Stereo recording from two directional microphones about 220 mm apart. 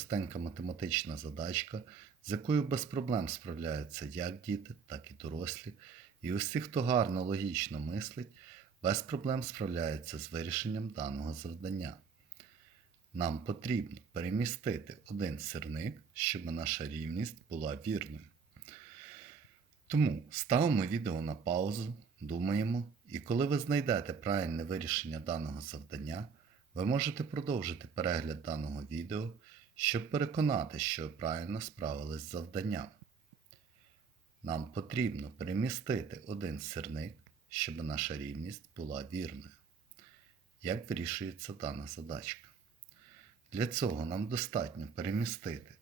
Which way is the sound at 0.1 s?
30° right (ahead or behind).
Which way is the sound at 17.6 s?
25° right (ahead or behind).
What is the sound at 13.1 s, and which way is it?
Speech, 25° right (ahead or behind).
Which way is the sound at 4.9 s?
25° right (ahead or behind).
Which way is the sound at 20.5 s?
20° right (ahead or behind).